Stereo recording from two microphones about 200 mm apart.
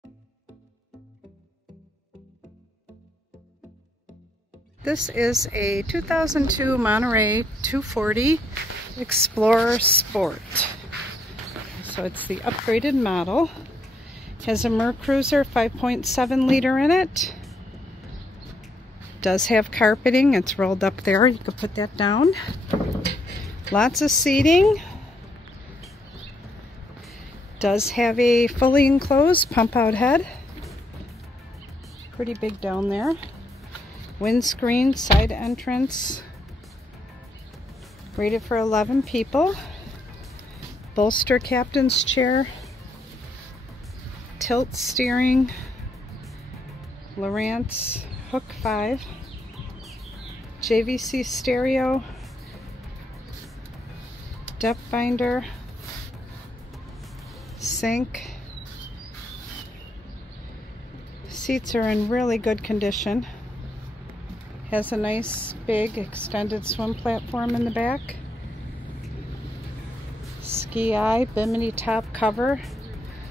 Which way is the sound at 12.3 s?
Centre (ahead or behind).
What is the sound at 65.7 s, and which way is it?
Speech, 10° right (ahead or behind).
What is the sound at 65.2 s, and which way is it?
Speech, 5° left (ahead or behind).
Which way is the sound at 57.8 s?
Centre (ahead or behind).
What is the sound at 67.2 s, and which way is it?
Speech, 5° left (ahead or behind).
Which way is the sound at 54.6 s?
Centre (ahead or behind).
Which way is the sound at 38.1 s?
Centre (ahead or behind).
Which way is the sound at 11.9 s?
10° left (ahead or behind).